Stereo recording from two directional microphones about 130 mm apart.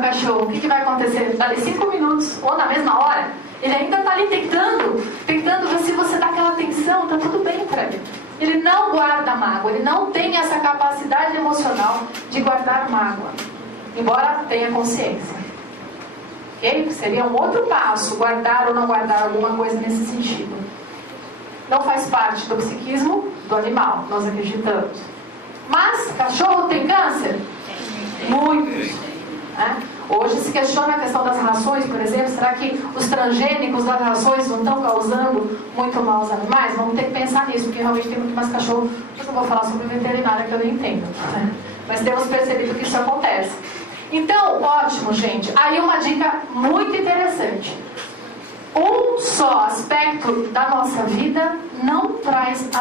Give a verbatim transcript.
cachorro, o que, que vai acontecer? Dali cinco minutos, ou na mesma hora, ele ainda está ali tentando, tentando ver se você dá aquela atenção, está tudo bem para ele. Ele não guarda mágoa, ele não tem essa capacidade emocional de guardar mágoa, embora tenha consciência. Okay? Seria um outro passo, guardar ou não guardar alguma coisa nesse sentido. Não faz parte do psiquismo do animal, nós acreditamos. Mas, cachorro tem câncer? Muitos. Né? Hoje se questiona a questão das rações, por exemplo. Será que os transgênicos das rações não estão causando muito mal aos animais? Vamos ter que pensar nisso, porque realmente tem muito mais cachorro. Eu não vou falar sobre veterinária, que eu não entendo. Né? Mas temos percebido que isso acontece. Então, ótimo, gente. Aí uma dica muito interessante. Um só aspecto da nossa vida não traz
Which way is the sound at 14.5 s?
10° right (ahead or behind).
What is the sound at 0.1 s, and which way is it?
A woman's voice, 10° right (ahead or behind).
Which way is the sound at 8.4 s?
15° right (ahead or behind).